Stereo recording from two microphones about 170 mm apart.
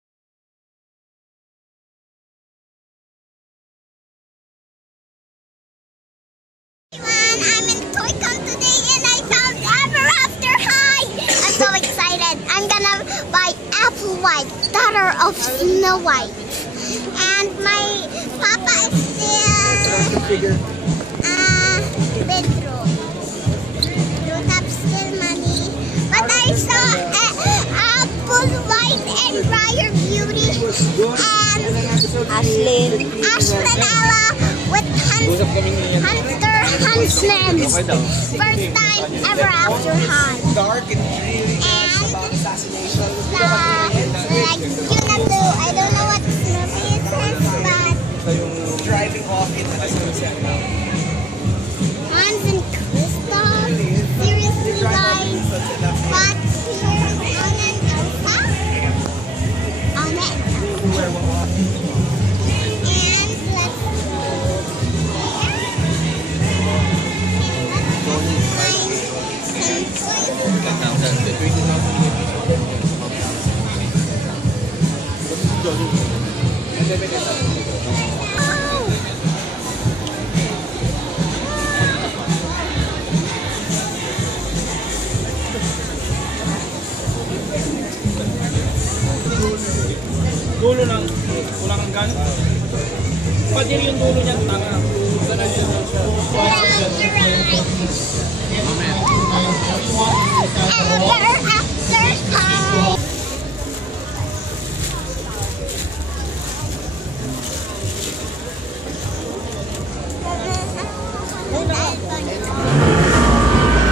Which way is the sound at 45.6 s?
25° right (ahead or behind).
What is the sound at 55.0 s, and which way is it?
Music, 30° left (ahead or behind).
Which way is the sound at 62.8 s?
40° left (ahead or behind).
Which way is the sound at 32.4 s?
30° left (ahead or behind).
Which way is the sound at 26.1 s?
10° left (ahead or behind).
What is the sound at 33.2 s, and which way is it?
Speech, 20° left (ahead or behind).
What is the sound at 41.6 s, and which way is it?
Music, 35° left (ahead or behind).